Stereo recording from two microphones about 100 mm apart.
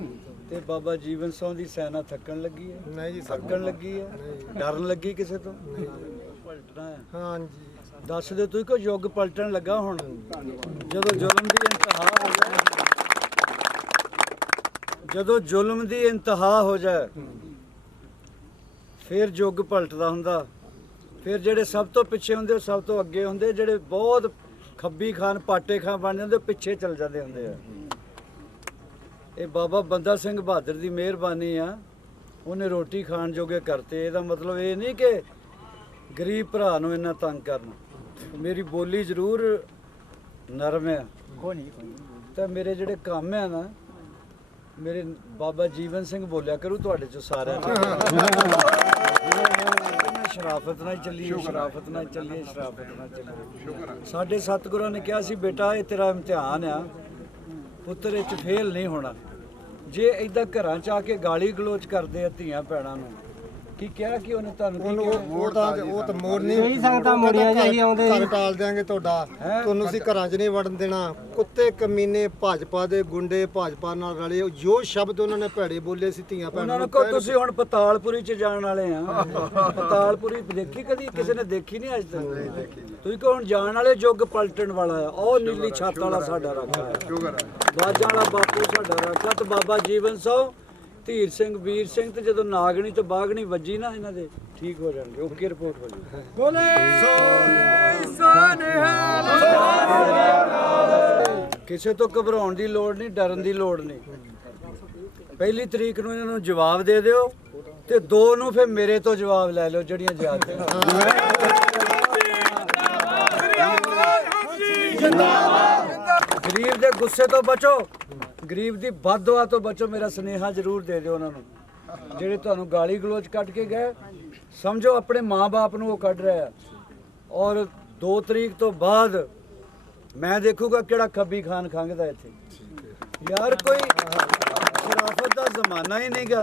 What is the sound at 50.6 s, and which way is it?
Speech, 15° left (ahead or behind).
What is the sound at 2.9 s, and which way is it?
Speech, 5° right (ahead or behind).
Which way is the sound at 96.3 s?
45° right (ahead or behind).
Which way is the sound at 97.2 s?
40° right (ahead or behind).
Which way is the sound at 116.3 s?
45° right (ahead or behind).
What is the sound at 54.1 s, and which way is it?
Speech, 15° left (ahead or behind).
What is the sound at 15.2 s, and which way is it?
Speech, 10° left (ahead or behind).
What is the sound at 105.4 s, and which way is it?
Speech, 10° left (ahead or behind).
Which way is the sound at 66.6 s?
40° right (ahead or behind).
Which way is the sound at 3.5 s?
10° left (ahead or behind).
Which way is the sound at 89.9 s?
15° left (ahead or behind).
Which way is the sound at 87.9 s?
20° right (ahead or behind).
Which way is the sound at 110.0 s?
20° right (ahead or behind).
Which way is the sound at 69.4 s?
10° left (ahead or behind).